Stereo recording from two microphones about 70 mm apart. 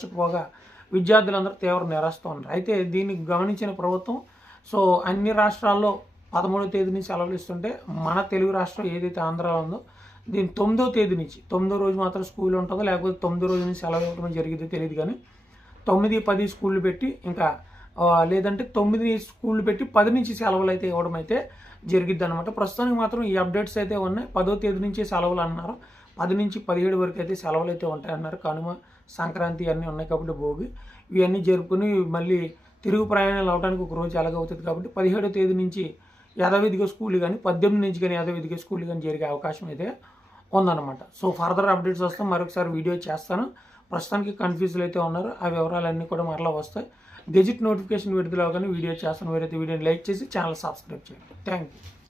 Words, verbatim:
పోగా విద్యార్థులందరూ తీవ్ర నిరాశతో ఉన్నారు. అయితే దీన్ని గమనించిన ప్రభుత్వం సో అన్ని రాష్ట్రాల్లో పదమూడవ తేదీ నుంచి సెలవులు ఇస్తుంటే మన తెలుగు రాష్ట్రం ఏదైతే ఆంధ్రాలో ఉందో దీని తొమ్మిదవ తేదీ నుంచి తొమ్మిదో రోజు మాత్రం స్కూల్ ఉంటుందో లేకపోతే తొమ్మిదో రోజు నుంచి సెలవు ఇవ్వడం జరిగిందో తెలియదు, కానీ తొమ్మిది పది స్కూళ్ళు పెట్టి ఇంకా లేదంటే తొమ్మిది స్కూళ్ళు పెట్టి పది నుంచి సెలవులు అయితే ఇవ్వడం అయితే జరిగిద్ది అనమాట. ప్రస్తుతానికి మాత్రం ఈ అప్డేట్స్ అయితే ఉన్నాయి. పదో తేదీ నుంచి సెలవులు అన్నారు, పది నుంచి పదిహేడు వరకు అయితే సెలవులు అయితే ఉంటాయన్నారు. కనుమ సంక్రాంతి అన్నీ ఉన్నాయి కాబట్టి భోగి ఇవన్నీ జరుపుకుని మళ్ళీ తిరుగు ప్రయాణాలు అవడానికి ఒక రోజు ఎలాగవుతుంది కాబట్టి పదిహేడో తేదీ నుంచి యథావిధిగా స్కూల్ కానీ పద్దెనిమిది నుంచి కానీ యథావిధిగా స్కూల్ కానీ జరిగే అవకాశం అయితే ఉందన్నమాట. సో ఫర్దర్ అప్డేట్స్ వస్తే మరొకసారి వీడియో చేస్తాను. ప్రస్తుతానికి కన్ఫ్యూజ్లు అయితే ఉన్నారు, ఆ వివరాలన్నీ కూడా మరలా వస్తాయి. గెజిట్ నోటిఫికేషన్ విడుదల కానీ వీడియో చేస్తాను. వేరైతే వీడియోని లైక్ చేసి ఛానల్ సబ్స్క్రైబ్ చేయండి. Thank you.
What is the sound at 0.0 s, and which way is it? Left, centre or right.
Speech, centre.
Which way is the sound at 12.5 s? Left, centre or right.
Centre.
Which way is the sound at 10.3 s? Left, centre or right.
Centre.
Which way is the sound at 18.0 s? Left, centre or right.
Centre.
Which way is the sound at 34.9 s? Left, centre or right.
Centre.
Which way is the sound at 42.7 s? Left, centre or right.
Left.